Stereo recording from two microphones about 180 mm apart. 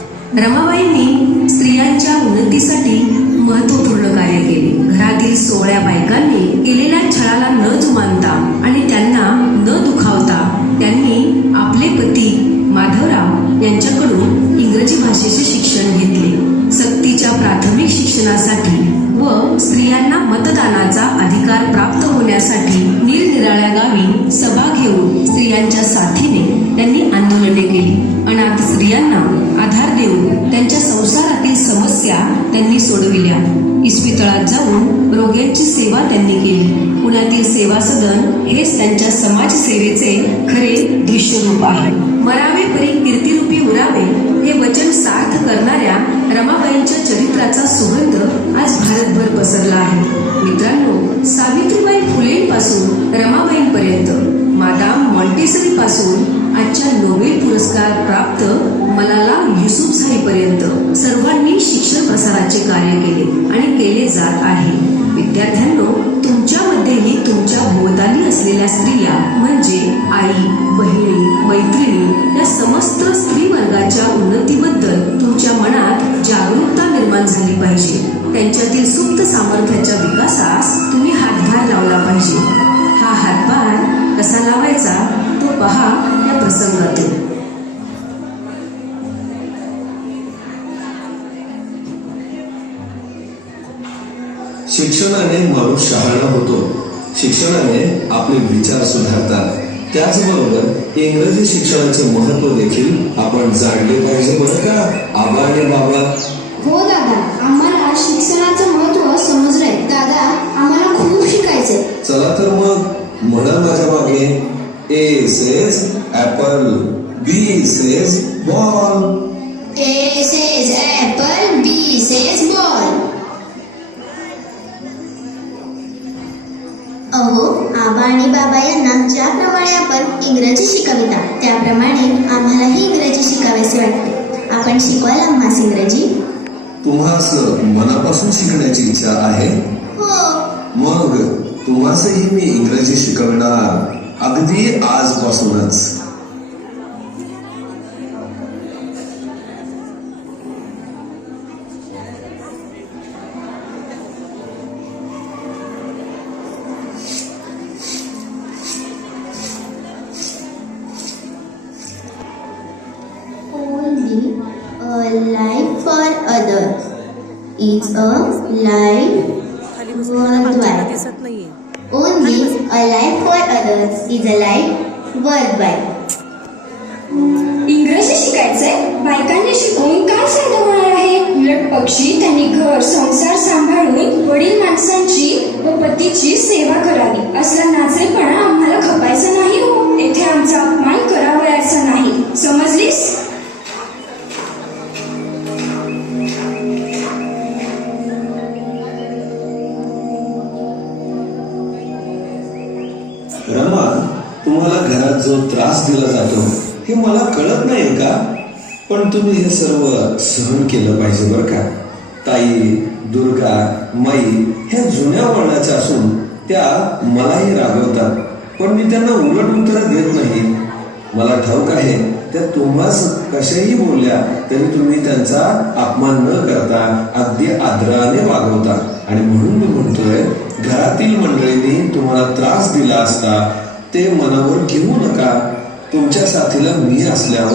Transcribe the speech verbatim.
रमाबाईंनी स्त्रियांच्या उन्नतीसाठी महत्त्वपूर्ण कार्य केले. घरातील सोळ्या बायकांनी केलेल्या छळाला न जुमानता आणि त्यांना न दुखावता त्यांनी आपले पती माधवराव यांच्याकडून इंग्रजी भाषेचे शिक्षण घेतले. सक्तीच्या प्राथमिक शिक्षणासाठी व स्त्रियांना मतदानाचा अधिकार प्राप्त होण्यासाठी निरनिराळ्या गावी सभा घेऊन स्त्रियांच्या साथीने त्यांनी आंदोलने केली. अनाथ स्त्रियांना आधार देऊन त्यांच्या संसारातील समस्या त्यांनी सोडविल्या. इस्पितळात जाऊन रोग्यांची सेवा त्यांनी केली. पुण्यातील सेवा सदन हेच त्यांच्या समाजसेवेचे खरे दृश्यरूप आहे. मरावे परी कीर्तिरूपी उरावे हे वचन सार्थ करणाऱ्या रमाबाईंच्या चरित्राचा सुगंध आज भारतभर पसरला आहे. मित्रांनो, सावित्रीबाई फुलेंपासून रमाबाईंपर्यंत, मादाम मॉन्टेसरी पासून आजच्या नोबेल पुरस्कार प्राप्त मलाला युसुफझाईपर्यंत सर्वांनी शिक्षण प्रसाराचे कार्य केले आणि केले जात आहे. विद्यार्थ्यांनो, तुमच्यामध्येही तुमच्या भोवताली असलेल्या स्त्रिया म्हणजे आई, बहिणी, मैत्रिणी या समस्त स्त्री वर्गाच्या उन्नतीबद्दल तुमच्या मनात जागरूकता निर्माण झाली पाहिजे. त्यांच्यातील सुप्त सामर्थ्याच्या विकासास तुम्ही हातभार लावला पाहिजे. हा हातभार कसा लावायचा तो पहा या प्रसंगातून. शिक्षणाने माणूस शहाणा होतो. शिक्षणाने आपले विचार सुधारतात. त्याचबरोबर इंग्रजी शिक्षणाचे महत्व देखील आपण जाणले पाहिजे बरं का आबाने बाबा. हो दादा, आम्हाला शिक्षणाचं महत्व समजलंय. दादा, आम्हाला खूप शिकायचंय. चला तर मग म्हणा माझ्या मागे. ए सेज ऍपल, बी सेज बॉल. ए सेज ऍपल, बी सेज बॉल. अहो, आबा आणि बाबा यांना ज्याप्रमाणे आपण इंग्रजी शिकविता त्याप्रमाणे आम्हालाही इंग्रजी शिकावेसे वाटते. आपण शिकवाल आम्हास इंग्रजी? तुम्हास मनापासून शिकण्याची इच्छा आहे? हो. मग तुम्हासही मी इंग्रजी शिकवणार, अगदी आजपासूनच. A life for others is a life worthwhile. Only a life for others is a life worthwhile. इंग्रजी शिकायचंय? बायकांनी शिकवून काय फायदा होणार आहे? उलट पक्षी त्यांनी घर संसार सांभाळून वडील माणसांची व पतीची सेवा करावी. असला नाचेपणा आम्हाला खपायचा नाही हो. येथे आमचा अपमान करावयाचा नाही, समजलीस? रमा, तुम्हाला घरात जो त्रास दिला जातो हे मला कळत नाही का? पण तुम्ही हे सर्व सहन केलं पाहिजे बरं का. ताई, दुर्गा, माई ह्या जुन्या वळणाच्या असून त्या मलाही रागवतात, पण मी त्यांना उलट उत्तर देत नाही. मला ठाऊक आहे त्या तुम्हास कशाही बोलल्या तरी तुम्ही त्यांचा अपमान न करता अगदी आदराने वागवता. आणि म्हणून मी म्हणतोय, घरातील मंडळींनी तुम्हाला त्रास दिला असता ते मनावर घेऊ नका. तुमच्या साथीला मी असल्यावर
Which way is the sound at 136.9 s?
70° right (ahead or behind).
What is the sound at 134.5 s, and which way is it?
A man's voice, 75° right (ahead or behind).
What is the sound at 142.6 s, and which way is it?
Music, 70° right (ahead or behind).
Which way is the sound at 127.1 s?
70° right (ahead or behind).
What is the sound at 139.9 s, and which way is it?
Music, 70° right (ahead or behind).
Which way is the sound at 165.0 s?
70° right (ahead or behind).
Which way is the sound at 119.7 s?
70° right (ahead or behind).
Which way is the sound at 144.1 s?
70° right (ahead or behind).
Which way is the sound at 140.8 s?
70° right (ahead or behind).